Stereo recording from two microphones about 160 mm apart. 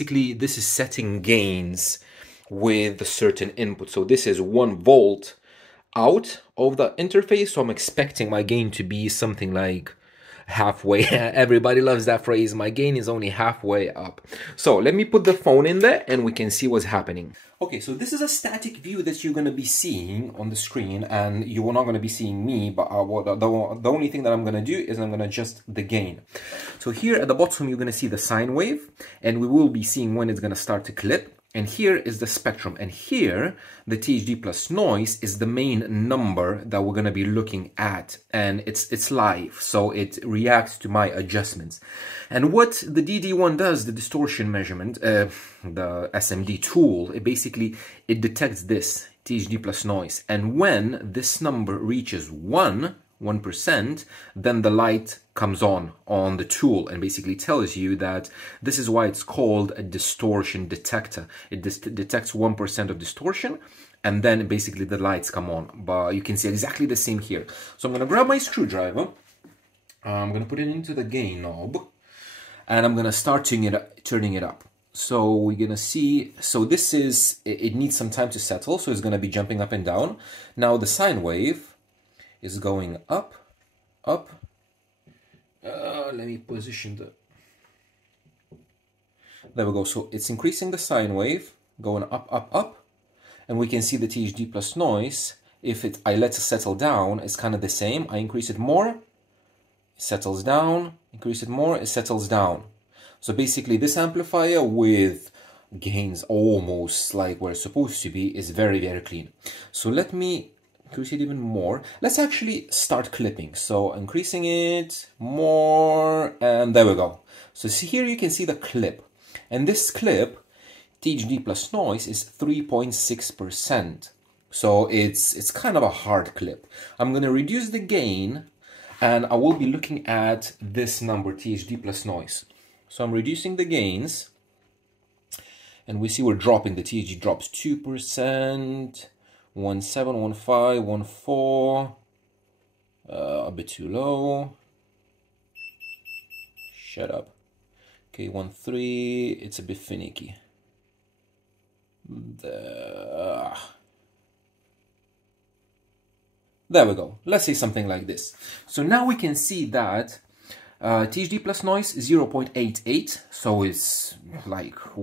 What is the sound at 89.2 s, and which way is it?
Speech, 40° right (ahead or behind).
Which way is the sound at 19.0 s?
15° right (ahead or behind).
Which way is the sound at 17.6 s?
45° right (ahead or behind).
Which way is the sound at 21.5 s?
10° right (ahead or behind).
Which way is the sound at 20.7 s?
35° right (ahead or behind).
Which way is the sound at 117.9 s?
30° right (ahead or behind).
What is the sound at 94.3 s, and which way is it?
Speech, 35° right (ahead or behind).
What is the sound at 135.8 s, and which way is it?
Speech, 40° right (ahead or behind).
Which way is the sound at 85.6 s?
60° right (ahead or behind).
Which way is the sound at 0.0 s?
Centre (ahead or behind).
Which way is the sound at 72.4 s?
45° right (ahead or behind).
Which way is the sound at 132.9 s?
40° right (ahead or behind).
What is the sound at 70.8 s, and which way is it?
Speech, 55° right (ahead or behind).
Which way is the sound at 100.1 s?
35° right (ahead or behind).